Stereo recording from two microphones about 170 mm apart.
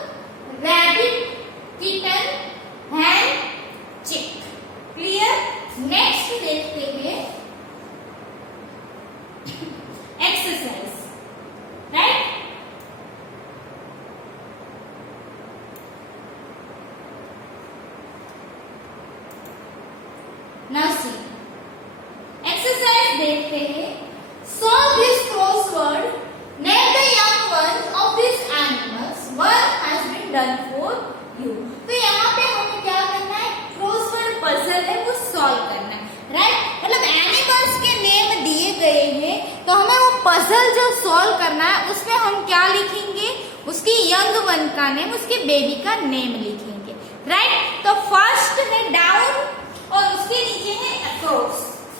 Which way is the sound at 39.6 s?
25° left (ahead or behind).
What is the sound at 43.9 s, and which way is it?
A woman's voice, 5° left (ahead or behind).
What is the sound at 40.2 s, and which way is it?
A woman's voice, 10° left (ahead or behind).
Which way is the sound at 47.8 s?
5° left (ahead or behind).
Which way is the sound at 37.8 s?
50° left (ahead or behind).